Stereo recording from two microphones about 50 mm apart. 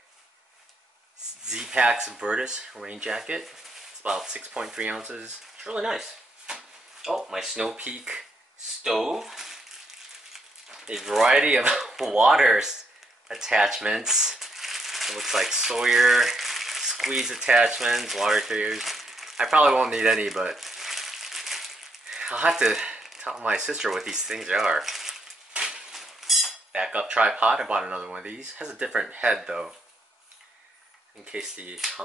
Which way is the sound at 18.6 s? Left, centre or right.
Centre.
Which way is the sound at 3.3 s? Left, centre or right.
Centre.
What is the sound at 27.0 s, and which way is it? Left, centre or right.
Speech, right.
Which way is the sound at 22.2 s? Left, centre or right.
Centre.